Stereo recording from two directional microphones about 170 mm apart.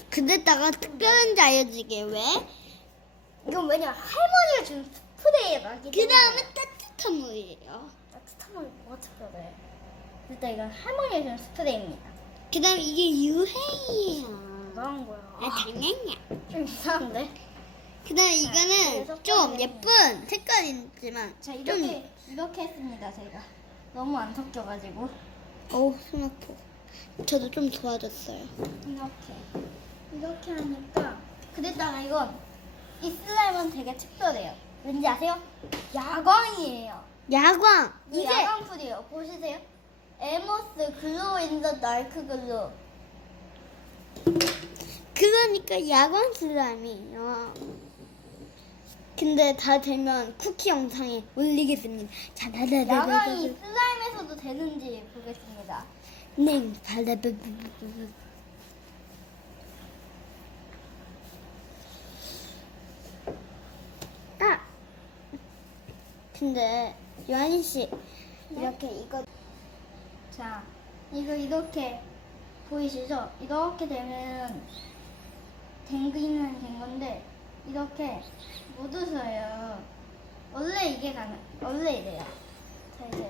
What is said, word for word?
그랬다가 특별한지 알려주게. 왜? 이건 왜냐 할머니가 준 스프레이라기 때문에. 그 다음에 따뜻한 물이에요. 따뜻한 물이 뭐가 특별해? 일단 이건 할머니가 준 스프레이입니다. 그 다음 이게 유해예요. 이상한 거야. 아, 당연히야. 좀 이상한데? 그 다음 이거는 자, 좀 예쁜 색깔이지만. 자, 이렇게, 좀... 이렇게 했습니다, 제가. 너무 안 섞여가지고. 어우, 손 아파. 저도 좀 도와줬어요. 이렇게. 이렇게 하니까. 그랬다가 이건, 이 슬라임은 되게 특별해요. 왠지 아세요? 야광이에요. 야광! 이게 야광풀이에요. 보시세요. 에모스 글로우 인 더 다크 글로우. 그러니까 야광 슬라임이에요. 근데 다 되면 쿠키 영상에 올리겠습니다. 자, 나나나. 야광이 슬라임에서도 되는지 보겠습니다. 네, 발라블. 아. 근데 요한이 씨 네? 이렇게 이거. 자, 이거 이렇게 보이시죠? 이렇게 되면 댕기는 된 건데 이렇게 못 웃어요. 원래 이게 가능, 원래 이래요. 자, 이제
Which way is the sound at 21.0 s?
65° left (ahead or behind).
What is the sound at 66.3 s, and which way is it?
A child's voice, 75° left (ahead or behind).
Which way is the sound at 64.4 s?
75° left (ahead or behind).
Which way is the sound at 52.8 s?
Centre (ahead or behind).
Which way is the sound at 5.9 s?
55° left (ahead or behind).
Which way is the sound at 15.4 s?
45° left (ahead or behind).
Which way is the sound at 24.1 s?
Centre (ahead or behind).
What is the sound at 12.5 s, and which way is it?
A child's voice, 45° left (ahead or behind).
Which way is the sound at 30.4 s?
Centre (ahead or behind).